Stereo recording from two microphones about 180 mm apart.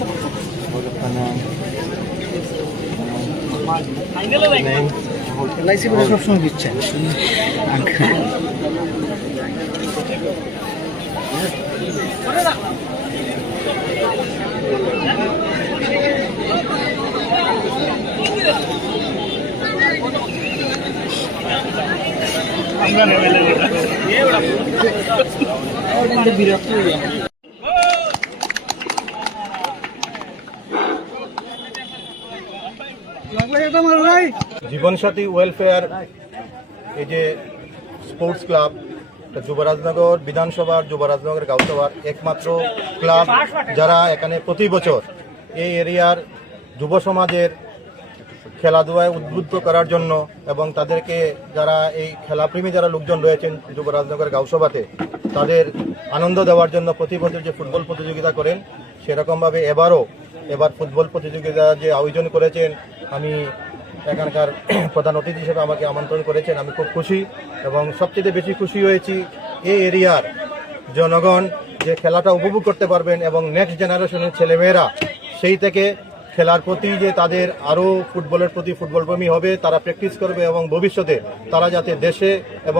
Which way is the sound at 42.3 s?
30° right (ahead or behind).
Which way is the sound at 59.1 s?
35° right (ahead or behind).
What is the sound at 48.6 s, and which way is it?
A man's voice, 35° right (ahead or behind).